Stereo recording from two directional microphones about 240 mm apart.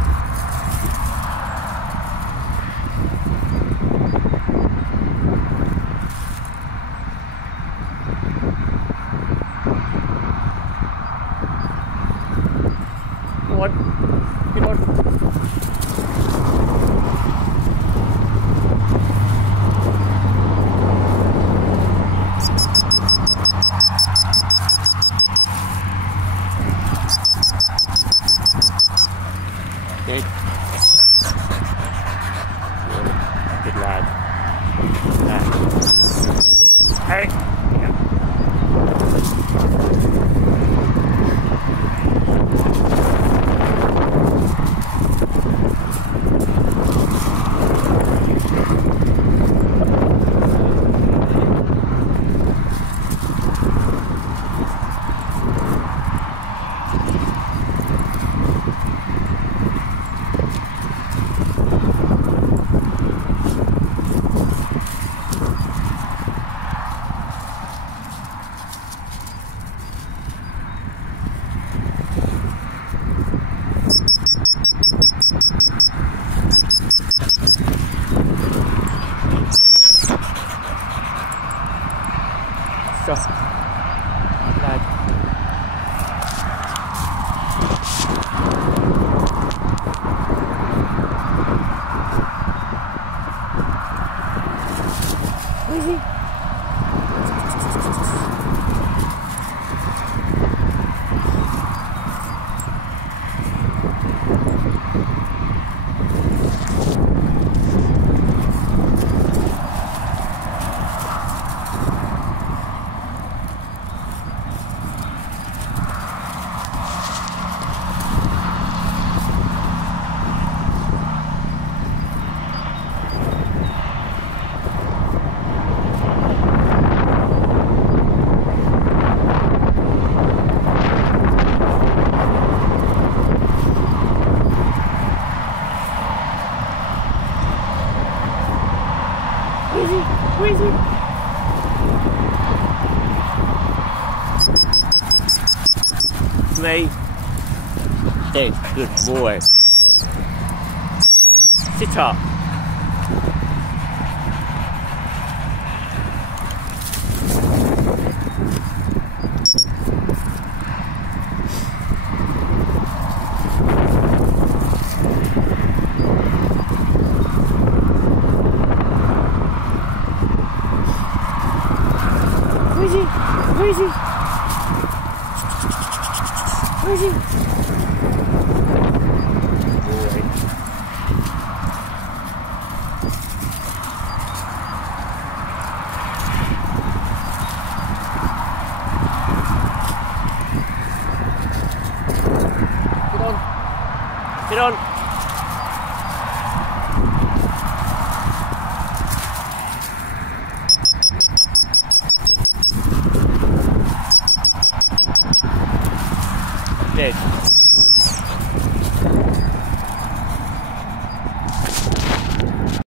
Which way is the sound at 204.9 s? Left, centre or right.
Centre.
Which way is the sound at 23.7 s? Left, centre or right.
Centre.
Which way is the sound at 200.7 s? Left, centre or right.
Centre.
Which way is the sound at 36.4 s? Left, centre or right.
Centre.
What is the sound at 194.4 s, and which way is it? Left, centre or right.
Speech, centre.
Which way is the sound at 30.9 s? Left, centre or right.
Centre.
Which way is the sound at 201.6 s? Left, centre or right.
Centre.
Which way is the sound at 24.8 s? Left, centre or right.
Right.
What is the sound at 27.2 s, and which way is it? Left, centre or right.
Vehicle, centre.